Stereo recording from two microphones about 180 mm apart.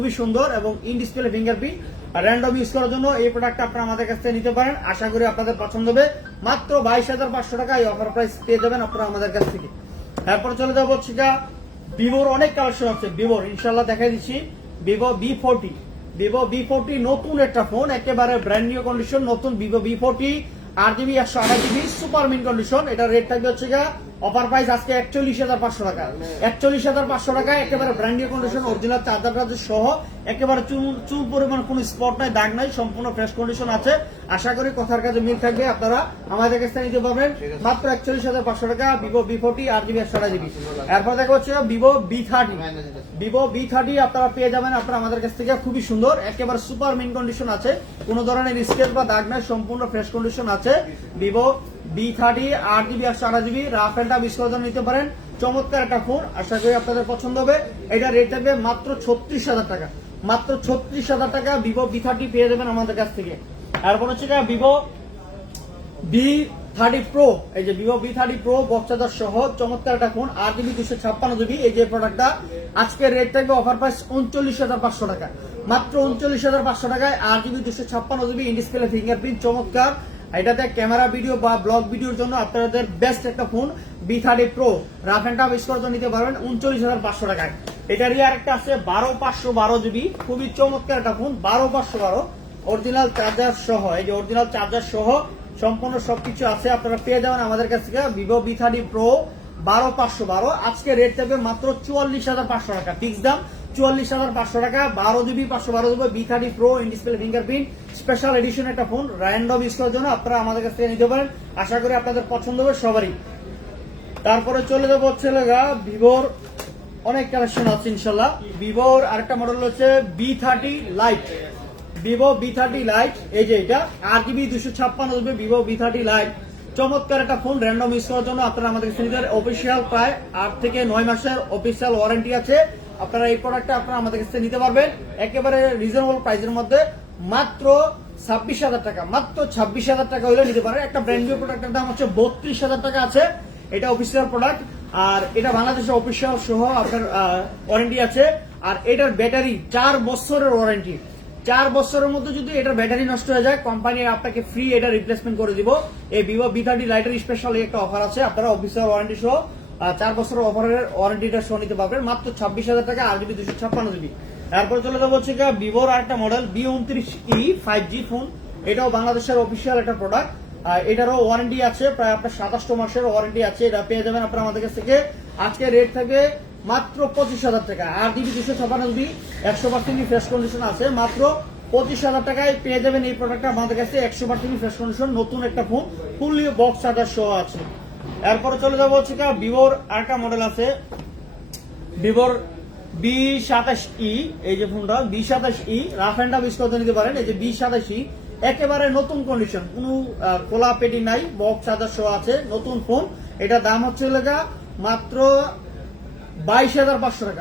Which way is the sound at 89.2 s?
Centre (ahead or behind).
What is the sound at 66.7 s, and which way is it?
Speech, 15° left (ahead or behind).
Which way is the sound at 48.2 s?
15° left (ahead or behind).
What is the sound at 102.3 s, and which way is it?
A woman's voice, 15° left (ahead or behind).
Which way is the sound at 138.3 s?
10° left (ahead or behind).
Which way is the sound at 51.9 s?
15° left (ahead or behind).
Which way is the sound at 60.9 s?
15° left (ahead or behind).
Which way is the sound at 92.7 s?
15° left (ahead or behind).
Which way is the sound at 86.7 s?
15° left (ahead or behind).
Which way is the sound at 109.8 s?
15° left (ahead or behind).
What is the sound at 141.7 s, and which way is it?
Speech, 10° left (ahead or behind).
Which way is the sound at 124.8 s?
10° left (ahead or behind).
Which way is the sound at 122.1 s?
15° left (ahead or behind).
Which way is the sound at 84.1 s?
15° left (ahead or behind).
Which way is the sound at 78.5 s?
15° left (ahead or behind).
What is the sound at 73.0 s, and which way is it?
A man's voice, 15° left (ahead or behind).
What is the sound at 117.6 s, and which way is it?
A man's voice, 10° left (ahead or behind).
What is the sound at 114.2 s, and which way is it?
Speech, 10° left (ahead or behind).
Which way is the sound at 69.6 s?
10° left (ahead or behind).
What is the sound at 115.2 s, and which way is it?
A man's voice, 10° left (ahead or behind).